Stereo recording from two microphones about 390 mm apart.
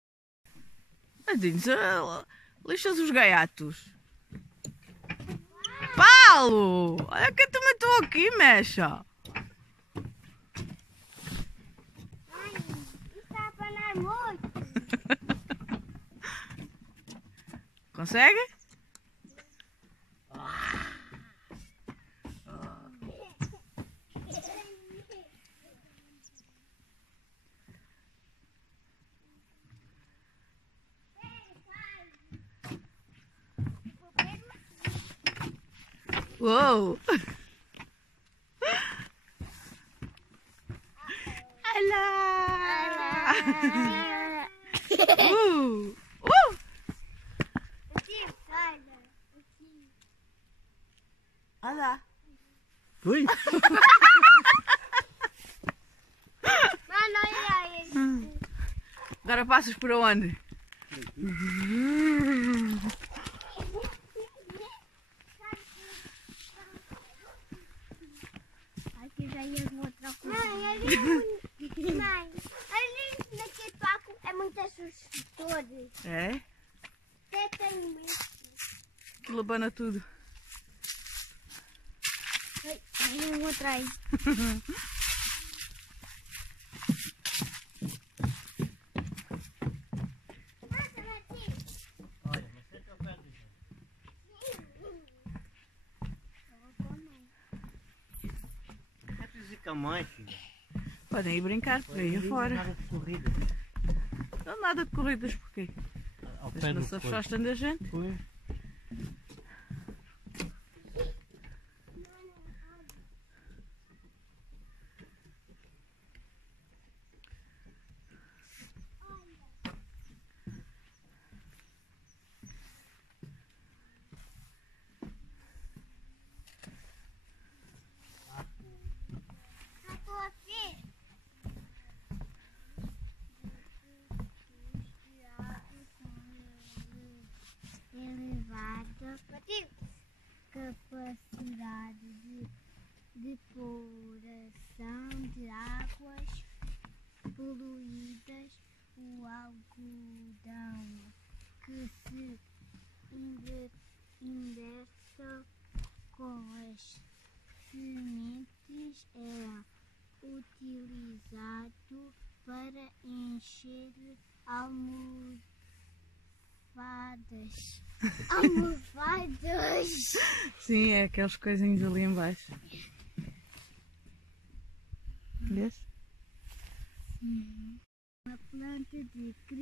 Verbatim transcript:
Lixa-se os gaiatos. Paulo! Olha quem te meteu aqui, mexa! Está a apanar muito! Consegue? Uou! Olá! Uh! Uh! Olá! Ui! Agora passas por onde? Mãe, ali naquele palco é muito assustador. É? Até tenho medo. Aquilo abana tudo. Tem um outro aí. A mãe, filha. Podem ir brincar por aí afora. Nada de corridas. Não, nada de corridas porquê? Desde não se afastam da gente. Foi. Capacidade de depuração de águas poluídas, o algodão que se inversa com as sementes é utilizado para encher almofadas. Almofadas! Sim, é aquelas coisinhas ali em baixo. Vês? Uhum. Uma planta de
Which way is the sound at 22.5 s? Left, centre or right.
Centre.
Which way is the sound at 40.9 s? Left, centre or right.
Centre.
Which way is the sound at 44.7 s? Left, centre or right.
Centre.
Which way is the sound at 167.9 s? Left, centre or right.
Centre.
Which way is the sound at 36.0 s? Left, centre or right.
Centre.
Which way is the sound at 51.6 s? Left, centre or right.
Centre.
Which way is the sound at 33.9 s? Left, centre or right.
Centre.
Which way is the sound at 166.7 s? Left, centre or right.
Centre.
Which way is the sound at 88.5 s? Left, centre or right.
Centre.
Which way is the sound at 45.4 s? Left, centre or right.
Centre.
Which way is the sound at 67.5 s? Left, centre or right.
Centre.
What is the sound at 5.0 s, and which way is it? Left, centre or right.
Cat, centre.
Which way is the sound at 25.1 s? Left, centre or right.
Left.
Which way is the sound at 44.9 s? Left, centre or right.
Centre.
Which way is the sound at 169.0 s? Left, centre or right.
Centre.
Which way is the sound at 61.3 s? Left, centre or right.
Centre.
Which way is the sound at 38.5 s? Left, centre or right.
Centre.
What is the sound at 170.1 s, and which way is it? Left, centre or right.
Speech, centre.